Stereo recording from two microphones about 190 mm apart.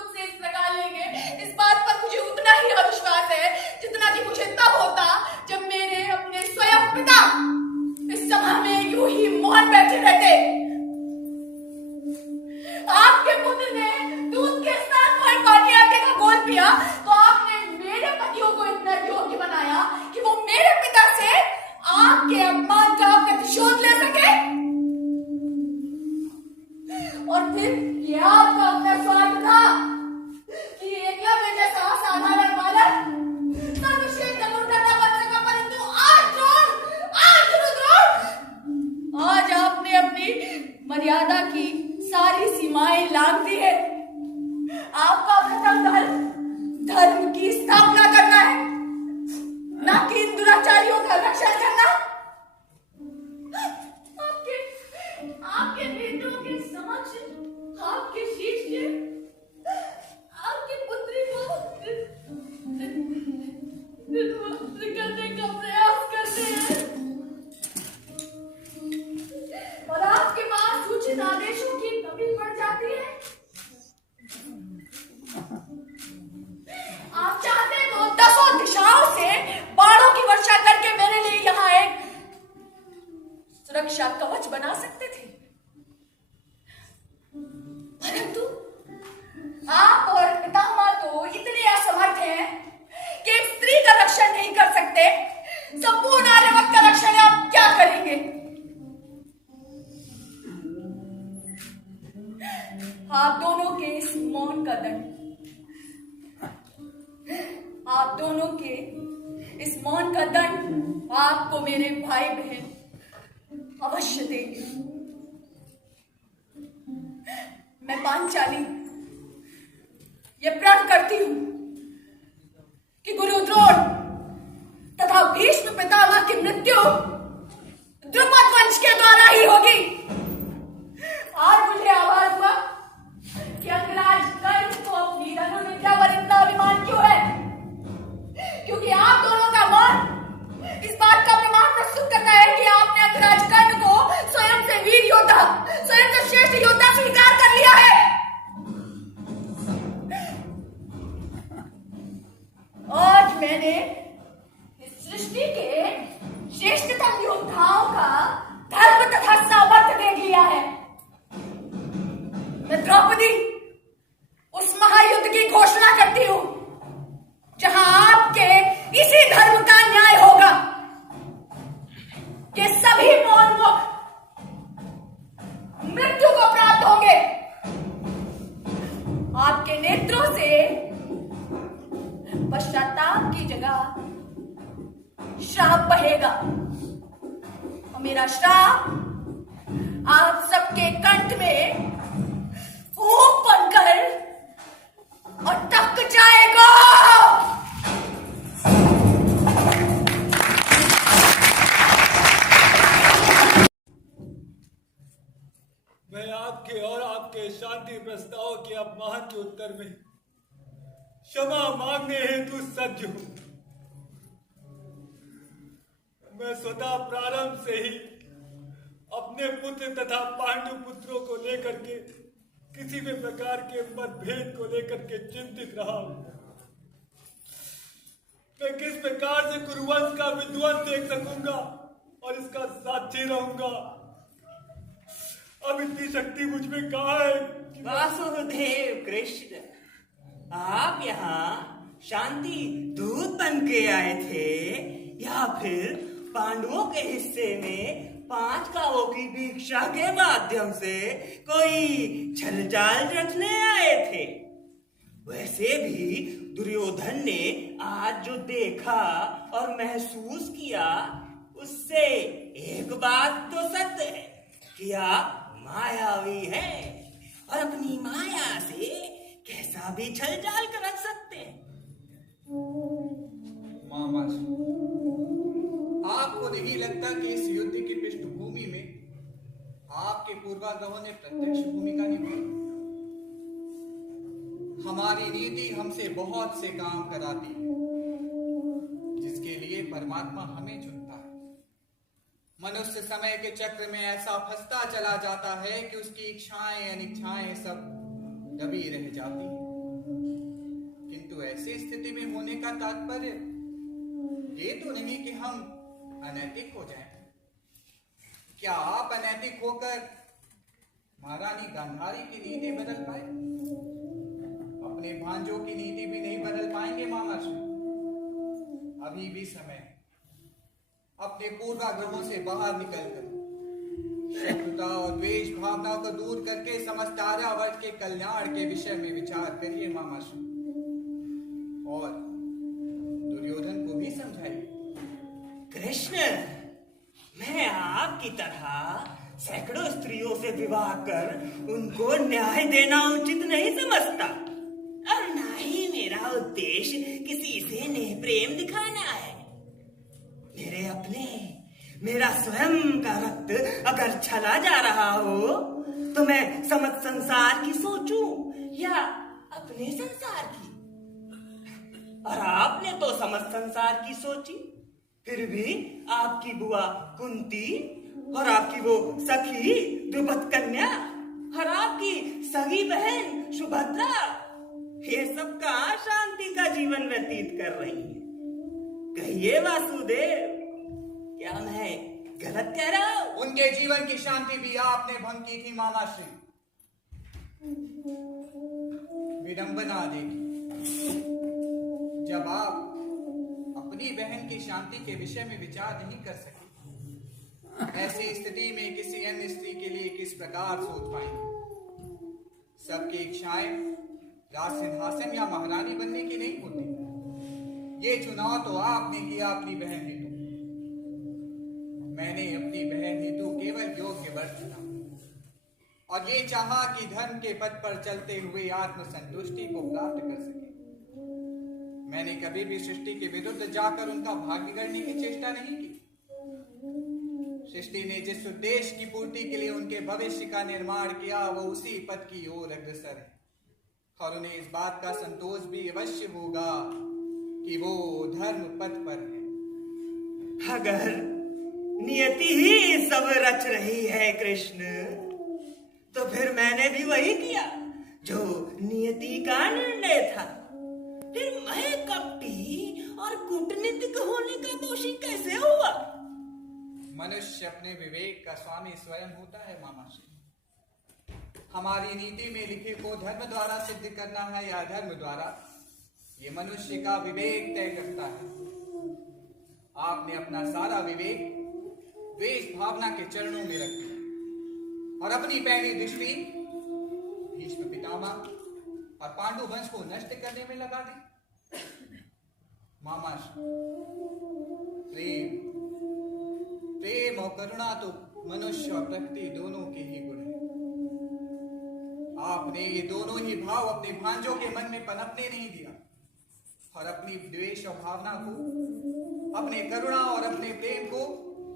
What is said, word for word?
से इस निकाल लेंगे, इस बात पर मुझे उतना ही अविश्वास है जितना कि मुझे तब होता जब मेरे अपने स्वयं पिता इस सभा में यूं ही मौन बैठे रहते। आपके पुत्र ने दूध के साथ में पानी आटे का घोल पिया तो आपने मेरे पतियों को इतना योग्य बनाया कि वो मेरे पिता से आपके अपमान का प्रतिशोध ले सके, और फिर ये आपका अपना स्वार्थ था कि एकलव्य जैसा साधारण बालक सर्वश्रेष्ठ धनुर्धर बन सका, परंतु आज द्रोण, आज द्रोण, आज आपने अपनी मर्यादा की सारी सीमाएं लांघ दी है। आपका प्रथम धर्म धर्म की स्थापना करना है, ना कि इन दुराचारियों का रक्षण करना। आपके आपके नेत्रों के समक्ष आपके शीश के आपकी पुत्री को निर्वस्त्र करने का प्रयास करते हैं, और आपके पास उचित आदेशों की कमी पड़ जाती है। आप चाहते तो दसों दिशाओं से बाणों की वर्षा करके मेरे लिए यहां एक सुरक्षा कवच बना सकते थे, परंतु आप और पितामह तो इतने असमर्थ हैं कि एक स्त्री का रक्षण नहीं कर सकते, संपूर्ण आर्यवत का रक्षण आप क्या करेंगे? आप दोनों के इस मौन का दंड, आप दोनों के इस मौन का दंड आपको मेरे भाई बहन अवश्य देंगे। मैं पांचाली ये प्रण करती हूं कि गुरु द्रोण तथा भीष्म पितामह की मृत्यु द्रुपद वंश के द्वारा ही होगी। आज मुझे आभास हुआ कि अंगराज कर्ण को अपनी धनुर्विद्या पर इतना अभिमान क्यों है, क्योंकि आप दोनों का मौन इस बात का प्रमाण प्रस्तुत करता है कि आपने अंगराज कर्ण को स्वयं से वीर योद्धा, स्वयं से श्रेष्ठ योद्धा स्वीकार कर लिया है। आज मैंने इस सृष्टि के श्रेष्ठतम योद्धाओं का धर्म तथा सामर्थ्य देख लिया है। मैं द्रौपदी उस महायुद्ध की घोषणा करती हूं जहां आपके इसी धर्म का न्याय होगा कि सभी मौनमुख मृत्यु को प्राप्त होंगे। आपके नेत्रों से पश्चाताप की जगह श्राप बहेगा, और मेरा श्राप आप सबके कंठ में फूंक बनकर और टक जाएगा। मैं आपके और आपके शांति प्रस्ताव के अपमान के उत्तर में क्षमा मांगने हेतु सज्ज हूं। मैं स्वतः प्रारंभ से ही अपने पुत्र तथा पांडु पुत्रों को लेकर के किसी भी प्रकार के मतभेद को लेकर के चिंतित रहा हूं। मैं किस प्रकार से कुरुवंश का विध्वंस देख सकूंगा और इसका साक्षी रहूंगा। अब इतनी शक्ति मुझ में कहाँ है? वासुदेव कृष्ण, आप यहाँ शांति दूत बन के आए थे या फिर पांडवों के हिस्से में पांच कावों की भिक्षा के माध्यम से कोई छल जाल रचने आए थे? वैसे भी दुर्योधन ने आज जो देखा और महसूस किया उससे एक बात तो सत्य है कि आप मायावी हैं और अपनी माया से कैसा भी छल जाल कर रख सकते हैं। मामा जी, आपको नहीं लगता कि इस युद्ध की पृष्ठभूमि में आपके पूर्वाग्रहों ने प्रत्यक्ष भूमिका निभाई? हमारी नीति हमसे बहुत से काम कराती है जिसके लिए परमात्मा हमें चुनता है। मनुष्य समय के चक्र में ऐसा फंसता चला जाता है कि उसकी इच्छाएं अनिच्छाएं सब दबी रह जाती हैं। किंतु ऐसी स्थिति में होने का तात्पर्य ये तो नहीं कि हम अनैतिक हो जाएं। क्या आप अनैतिक होकर महारानी गांधारी की नीति बदल पाए? अपने भांजों की नीति भी नहीं बदल पाएंगे मामा जी। अभी भी समय अपने पूर्वाग्रहों से बाहर निकलकर शत्रुता और द्वेष भावनाओं को दूर करके समस्त आर्यावर्त के कल्याण के विषय में विचार करिए मामा जी, और दुर्योधन को भी समझाइए। कृष्ण, मैं आपकी तरह सैकड़ों स्त्रियों से विवाह कर उनको न्याय देना उचित नहीं समझता, और ना ही मेरा उद्देश्य किसी से नेह प्रेम दिखाना है। मेरे अपने मेरा स्वयं का रक्त अगर चला जा रहा हो तो मैं समस्त संसार की सोचूं या अपने संसार की? और आपने तो समस्त संसार की सोची, फिर भी आपकी बुआ कुंती और आपकी वो सखी द्रुपद कन्या और आपकी सगी बहन सुभद्रा, ये सब कहाँ शांति का जीवन व्यतीत कर रही हैं? कहिए वासुदेव, क्या मैं गलत कह रहा हूं? उनके जीवन की शांति भी आपने भंग की थी मामा श्री। विडंबना देखी, जब आप अपनी बहन की शांति के विषय में विचार नहीं कर सके, ऐसी स्थिति में किसी अन्य स्त्री के लिए किस प्रकार सोच पाएंगे? सबकी इच्छाएं राज सिंहासन या महारानी बनने की नहीं होती। ये चुनाव तो आपने किया अपनी बहन हेतु। मैंने अपनी बहन हेतु केवल योग्य वर चुना और ये चाहा कि धर्म के पथ पर चलते हुए आत्मसंतुष्टि को प्राप्त कर सके। मैंने कभी भी सृष्टि के विरुद्ध जाकर उनका भाग्य गढ़ने की चेष्टा नहीं की। सृष्टि ने जिस उद्देश्य की पूर्ति के लिए उनके भविष्य का निर्माण किया, वो उसी पथ की ओर अग्रसर है, और उन्हें इस बात का संतोष भी अवश्य होगा कि वो धर्म पथ पर है। अगर नियति ही सब रच रही है कृष्ण, तो फिर मैंने भी वही किया जो नियति का निर्णय था। फिर मैं कपटी और कूटनीतिक होने का दोषी कैसे हुआ? मनुष्य अपने विवेक का स्वामी स्वयं होता है मामा जी। हमारी नीति में लिखे को धर्म द्वारा सिद्ध करना है या धर्म द्वारा, ये मनुष्य का विवेक तय करता है। आपने अपना सारा विवेक द्वेष भावना के चरणों में रख दिया और अपनी पहली दृष्टि भीष्म पितामह और पांडु वंश को नष्ट करने में लगा दी। मामा, प्रेम प्रेम और करुणा तो मनुष्य और प्रकृति दोनों के ही गुण हैं। आपने ये दोनों ही भाव अपने भांजों के मन में पनपने नहीं दिया और अपनी द्वेष और भावना को, अपने करुणा और अपने प्रेम को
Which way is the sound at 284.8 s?
20° right (ahead or behind).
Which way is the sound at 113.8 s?
15° left (ahead or behind).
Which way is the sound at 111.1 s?
15° left (ahead or behind).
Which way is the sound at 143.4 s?
15° left (ahead or behind).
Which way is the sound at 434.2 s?
20° right (ahead or behind).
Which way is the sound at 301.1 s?
20° right (ahead or behind).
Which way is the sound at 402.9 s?
15° right (ahead or behind).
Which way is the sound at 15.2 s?
10° left (ahead or behind).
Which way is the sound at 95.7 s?
10° left (ahead or behind).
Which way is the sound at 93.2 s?
10° left (ahead or behind).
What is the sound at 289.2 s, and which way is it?
Music, 20° right (ahead or behind).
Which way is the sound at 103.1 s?
10° left (ahead or behind).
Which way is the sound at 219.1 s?
5° right (ahead or behind).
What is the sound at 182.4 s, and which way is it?
Music, 15° left (ahead or behind).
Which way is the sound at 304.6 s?
20° right (ahead or behind).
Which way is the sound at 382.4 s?
Centre (ahead or behind).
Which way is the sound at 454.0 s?
5° left (ahead or behind).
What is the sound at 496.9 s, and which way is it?
A man's voice, 15° right (ahead or behind).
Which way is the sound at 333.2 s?
20° right (ahead or behind).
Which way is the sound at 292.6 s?
20° right (ahead or behind).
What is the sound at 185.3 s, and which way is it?
Singing, 15° left (ahead or behind).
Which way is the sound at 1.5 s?
Centre (ahead or behind).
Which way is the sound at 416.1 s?
20° right (ahead or behind).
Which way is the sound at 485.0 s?
20° right (ahead or behind).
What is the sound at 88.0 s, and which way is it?
Music, 10° left (ahead or behind).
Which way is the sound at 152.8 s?
15° left (ahead or behind).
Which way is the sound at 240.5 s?
Centre (ahead or behind).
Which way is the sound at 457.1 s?
20° right (ahead or behind).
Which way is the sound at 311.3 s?
20° right (ahead or behind).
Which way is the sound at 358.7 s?
Centre (ahead or behind).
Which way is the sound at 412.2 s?
15° right (ahead or behind).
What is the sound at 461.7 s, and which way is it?
A man's voice, 20° right (ahead or behind).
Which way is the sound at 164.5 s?
10° left (ahead or behind).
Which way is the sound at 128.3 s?
10° left (ahead or behind).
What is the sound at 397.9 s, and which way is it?
A woman's voice, 15° right (ahead or behind).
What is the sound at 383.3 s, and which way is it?
A woman's voice, 15° right (ahead or behind).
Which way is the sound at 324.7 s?
20° right (ahead or behind).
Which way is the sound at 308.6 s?
20° right (ahead or behind).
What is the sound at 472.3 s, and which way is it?
A man's voice, 15° right (ahead or behind).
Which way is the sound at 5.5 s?
5° left (ahead or behind).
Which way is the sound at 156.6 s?
10° left (ahead or behind).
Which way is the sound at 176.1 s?
15° left (ahead or behind).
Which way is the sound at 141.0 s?
20° left (ahead or behind).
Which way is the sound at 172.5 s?
10° left (ahead or behind).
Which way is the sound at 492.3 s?
20° right (ahead or behind).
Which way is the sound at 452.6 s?
5° left (ahead or behind).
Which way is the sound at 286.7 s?
20° right (ahead or behind).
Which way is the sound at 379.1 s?
5° left (ahead or behind).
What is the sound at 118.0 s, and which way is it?
A woman's voice, 15° left (ahead or behind).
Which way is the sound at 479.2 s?
20° right (ahead or behind).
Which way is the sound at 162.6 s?
10° left (ahead or behind).